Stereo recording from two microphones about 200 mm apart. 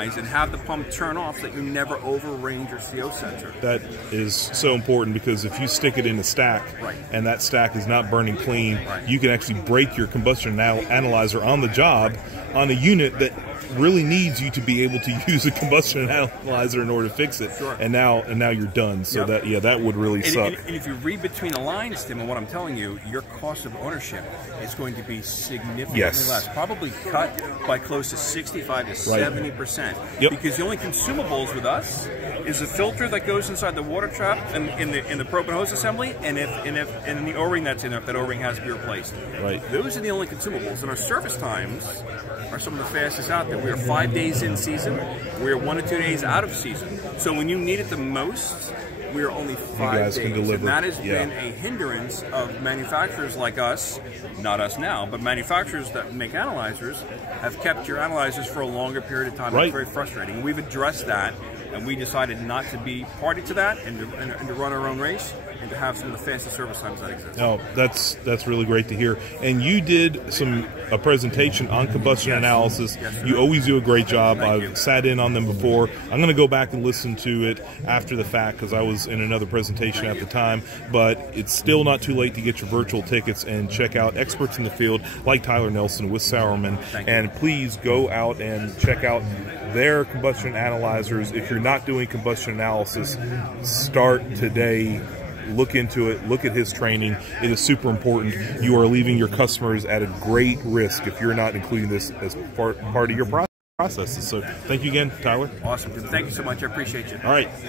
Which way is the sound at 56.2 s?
10° right (ahead or behind).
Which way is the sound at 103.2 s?
20° right (ahead or behind).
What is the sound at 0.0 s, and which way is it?
Speech, centre (ahead or behind).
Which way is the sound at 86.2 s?
40° right (ahead or behind).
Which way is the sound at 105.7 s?
10° right (ahead or behind).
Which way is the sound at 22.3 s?
10° left (ahead or behind).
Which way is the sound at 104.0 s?
40° right (ahead or behind).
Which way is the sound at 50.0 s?
55° right (ahead or behind).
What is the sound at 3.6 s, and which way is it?
Speech, 45° right (ahead or behind).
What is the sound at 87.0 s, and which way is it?
Speech, 15° right (ahead or behind).